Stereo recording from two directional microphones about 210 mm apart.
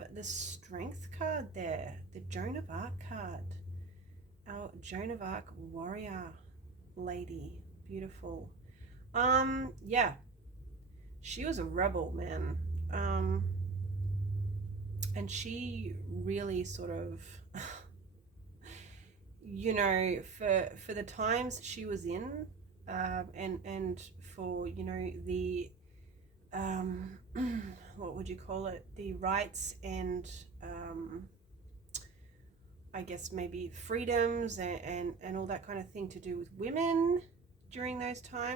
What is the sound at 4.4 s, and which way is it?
Speech, 35° right (ahead or behind).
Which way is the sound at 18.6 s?
35° right (ahead or behind).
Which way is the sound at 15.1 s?
35° right (ahead or behind).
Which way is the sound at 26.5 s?
35° right (ahead or behind).